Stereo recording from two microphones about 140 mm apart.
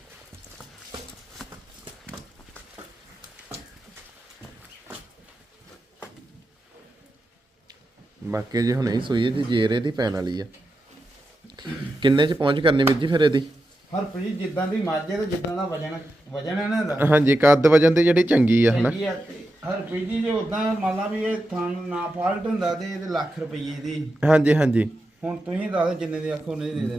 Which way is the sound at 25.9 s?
5° right (ahead or behind).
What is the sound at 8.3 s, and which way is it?
Speech, 20° right (ahead or behind).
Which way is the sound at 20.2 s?
5° right (ahead or behind).